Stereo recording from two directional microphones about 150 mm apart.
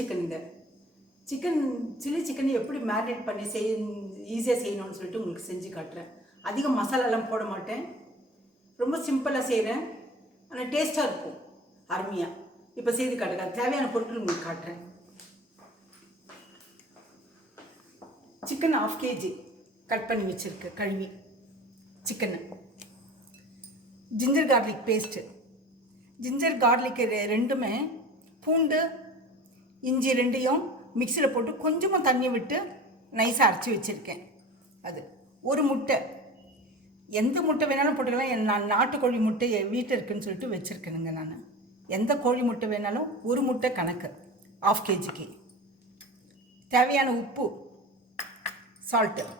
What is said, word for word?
Chicken இந்த chicken chilli chicken எப்படி marinate பண்ணி செய் ஈஸியாக செய்யணும்னு சொல்லிட்டு உங்களுக்கு செஞ்சு காட்டுறேன். அதிகம் மசாலாலாம் போட மாட்டேன், ரொம்ப சிம்பிளாக செய்கிறேன், ஆனால் டேஸ்ட்டாக இருக்கும் அருமையாக. இப்போ செய்து காட்டுறேன், தேவையான பொருட்கள் உங்களுக்கு காட்டுறேன். சிக்கன் ஆஃப் கேஜி கட் பண்ணி வச்சுருக்கு கழுவி சிக்கனை. Ginger garlic paste, ginger garlic ரெண்டுமே பூண்டு இஞ்சி ரெண்டையும் மிக்சியில் போட்டு கொஞ்சமாக தண்ணி விட்டு நைஸாக அரைச்சி வச்சுருக்கேன். அது ஒரு முட்டை, எந்த முட்டை வேணாலும் போட்டுக்கலாம். நான் நாட்டுக்கோழி முட்டை வீட்டில் இருக்குதுன்னு சொல்லிட்டு வச்சுருக்கேனுங்க. நான் எந்த கோழி முட்டை வேணாலும் ஒரு முட்டை கணக்கு ஆஃப் கேஜிக்கு. தேவையான உப்பு, சால்ட்டு,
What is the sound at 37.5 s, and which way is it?
A woman's voice, 75° right (ahead or behind).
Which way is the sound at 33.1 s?
75° right (ahead or behind).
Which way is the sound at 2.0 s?
Centre (ahead or behind).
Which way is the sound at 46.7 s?
75° right (ahead or behind).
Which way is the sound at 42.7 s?
70° right (ahead or behind).